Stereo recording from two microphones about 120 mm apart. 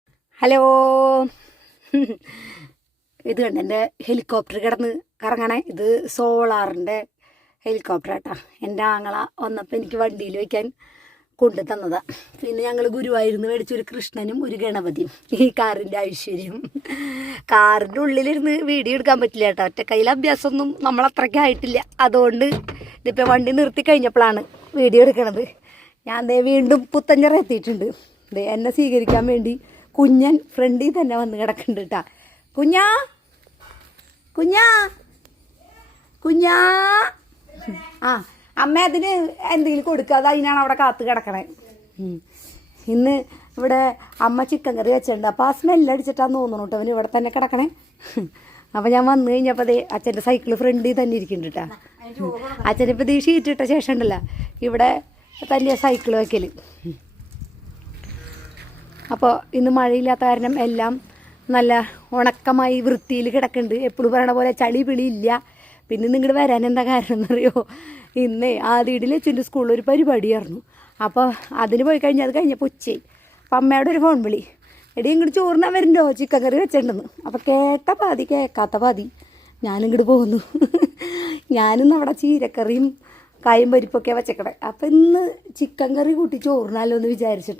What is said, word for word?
Hello. ഇത് കണ്ട് എൻ്റെ ഹെലികോപ്റ്റർ കിടന്ന് കറങ്ങണേ. ഇത് സോളാറിൻ്റെ ഹെലികോപ്റ്റർ ആട്ടാ. എൻ്റെ ആങ്ങള വന്നപ്പോൾ എനിക്ക് വണ്ടിയിൽ വയ്ക്കാൻ കൊണ്ടു തന്നതാണ്. പിന്നെ ഞങ്ങൾ ഗുരുവായൂരിൽ മേടിച്ചൊരു കൃഷ്ണനും ഒരു ഗണപതിയും. ഈ കാറിൻ്റെ ഐശ്വര്യം. കാറിൻ്റെ ഉള്ളിലിരുന്ന് വീഡിയോ എടുക്കാൻ പറ്റില്ല കേട്ടോ. ഒറ്റ കയ്യിൽ അഭ്യാസമൊന്നും നമ്മളത്രയ്ക്ക് ആയിട്ടില്ല. അതുകൊണ്ട് ഇതിപ്പോൾ വണ്ടി നിർത്തി കഴിഞ്ഞപ്പോഴാണ് വീഡിയോ എടുക്കണത്. ഞാൻ ദേ വീണ്ടും പുത്തഞ്ചിറ എത്തിയിട്ടുണ്ട്. ദേ എന്നെ സ്വീകരിക്കാൻ വേണ്ടി കുഞ്ഞൻ ഫ്രണ്ടിൽ തന്നെ വന്ന് കിടക്കുന്നുണ്ട് കേട്ടാ. കുഞ്ഞാ കുഞ്ഞാ കുഞ്ഞാ ആ അമ്മ അതിന് എന്തെങ്കിലും കൊടുക്കാതെ അതിനാണ് അവിടെ കാത്ത് കിടക്കണേ. ഇന്ന് ഇവിടെ അമ്മ ചിക്കൻ കറി വെച്ചിട്ടുണ്ട്. അപ്പോൾ ആ സ്മെല്ലടിച്ചിട്ടാന്ന് തോന്നുന്നു കേട്ടോ അവന് ഇവിടെ തന്നെ കിടക്കണേ. അപ്പോൾ ഞാൻ വന്നു കഴിഞ്ഞപ്പോൾ അതേ അച്ഛൻ്റെ സൈക്കിൾ ഫ്രണ്ടിൽ തന്നെ ഇരിക്കുന്നുണ്ട് കേട്ടാ. അച്ഛനിപ്പോൾ ഇത് ഷീറ്റ് ഇട്ട ശേഷം ഉണ്ടല്ലോ ഇവിടെ തന്നെ സൈക്കിൾ വയ്ക്കൽ. അപ്പോൾ ഇന്ന് മഴയില്ലാത്ത കാരണം എല്ലാം നല്ല ഉണക്കമായി വൃത്തിയിൽ കിടക്കുന്നുണ്ട്. എപ്പോഴും പറയണ പോലെ ചളി പിളി ഇല്ല. പിന്നെ നിങ്ങോട്ട് വരാൻ എന്താ കാരണം എന്നറിയോ? ഇന്നേ ആദ്യയിടിൽ വെച്ചിൻ്റെ സ്കൂളിൽ ഒരു പരിപാടിയായിരുന്നു. അപ്പോൾ അതിന് പോയി കഴിഞ്ഞാൽ അത് കഴിഞ്ഞപ്പോൾ ഉച്ചയായി. അപ്പം അമ്മയുടെ ഒരു ഫോൺ വിളി, എടി ഇങ്ങോട്ട് ചോറിനാൻ വരുന്നുണ്ടോ, ചിക്കൻ കറി വെച്ചിട്ടുണ്ടെന്ന്. അപ്പോൾ കേട്ട പാതി കേൾക്കാത്ത പാതി ഞാനിങ്ങോട്ട് പോകുന്നു. ഞാനിന്ന് അവിടെ ചീരക്കറിയും കായും പരിപ്പൊക്കെ വെച്ചേക്കണേ. അപ്പം ഇന്ന് ചിക്കൻ കറി കൂട്ടി ചോറിനാലോ എന്ന് വിചാരിച്ചിട്ട്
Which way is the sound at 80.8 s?
30° left (ahead or behind).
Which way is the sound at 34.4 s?
25° left (ahead or behind).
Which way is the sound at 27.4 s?
30° left (ahead or behind).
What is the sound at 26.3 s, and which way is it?
Speech, 35° left (ahead or behind).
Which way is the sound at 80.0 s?
45° left (ahead or behind).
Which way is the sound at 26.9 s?
55° left (ahead or behind).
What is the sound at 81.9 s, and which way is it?
A woman's voice, 35° left (ahead or behind).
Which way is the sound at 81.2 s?
50° left (ahead or behind).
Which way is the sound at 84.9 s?
45° left (ahead or behind).